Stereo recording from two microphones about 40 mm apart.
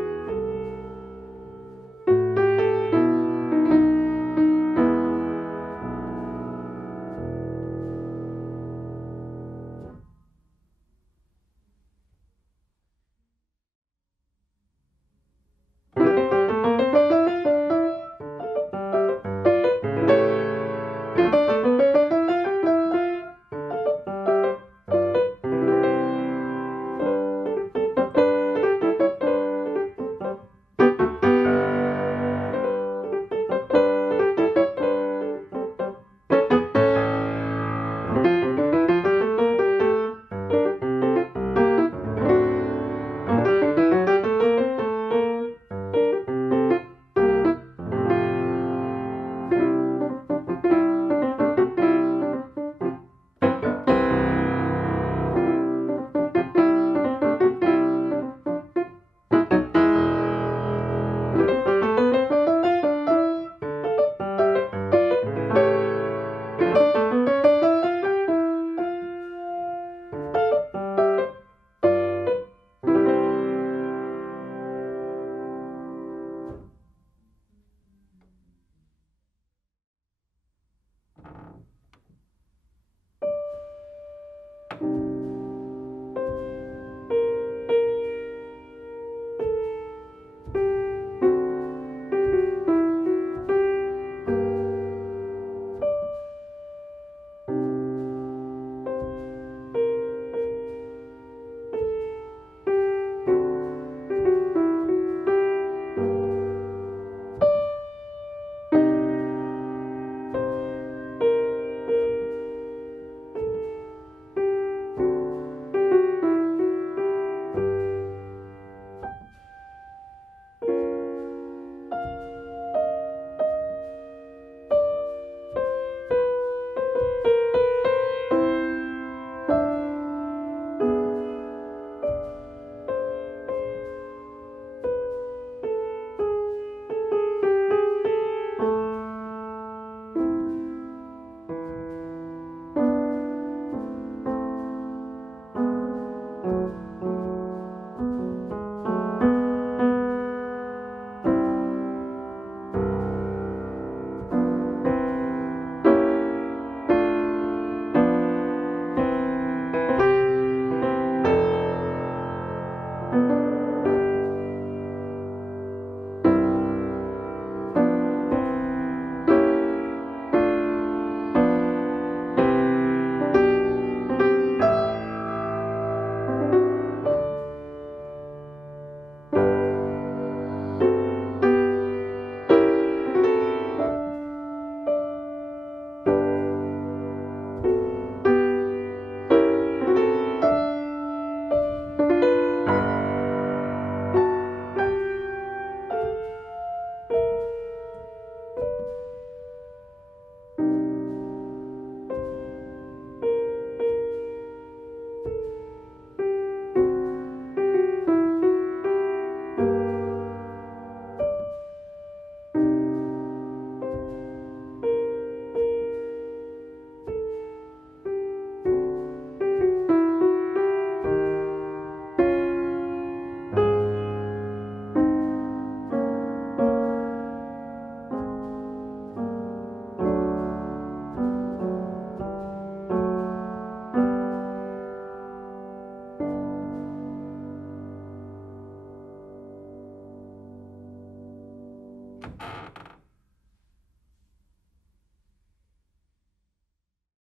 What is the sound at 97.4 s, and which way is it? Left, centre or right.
Music, centre.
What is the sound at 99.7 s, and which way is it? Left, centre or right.
Music, centre.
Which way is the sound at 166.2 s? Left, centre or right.
Centre.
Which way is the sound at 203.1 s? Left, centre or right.
Centre.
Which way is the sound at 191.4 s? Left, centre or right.
Centre.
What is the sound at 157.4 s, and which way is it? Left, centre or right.
Music, centre.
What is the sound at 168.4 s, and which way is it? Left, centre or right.
Music, centre.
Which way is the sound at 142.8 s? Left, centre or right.
Centre.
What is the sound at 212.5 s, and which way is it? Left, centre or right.
Music, centre.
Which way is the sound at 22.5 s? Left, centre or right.
Centre.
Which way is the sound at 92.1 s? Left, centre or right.
Centre.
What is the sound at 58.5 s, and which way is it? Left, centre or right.
Music, centre.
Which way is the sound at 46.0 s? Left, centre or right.
Centre.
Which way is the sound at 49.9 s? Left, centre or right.
Centre.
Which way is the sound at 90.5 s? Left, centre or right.
Centre.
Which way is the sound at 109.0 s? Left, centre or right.
Centre.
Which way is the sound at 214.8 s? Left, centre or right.
Centre.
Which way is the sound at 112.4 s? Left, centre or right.
Centre.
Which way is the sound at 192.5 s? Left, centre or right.
Centre.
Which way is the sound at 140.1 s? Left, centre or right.
Centre.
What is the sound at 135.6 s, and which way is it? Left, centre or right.
Music, centre.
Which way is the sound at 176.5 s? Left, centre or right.
Centre.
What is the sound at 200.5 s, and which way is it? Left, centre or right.
Music, centre.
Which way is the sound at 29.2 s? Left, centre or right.
Centre.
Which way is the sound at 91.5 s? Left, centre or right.
Left.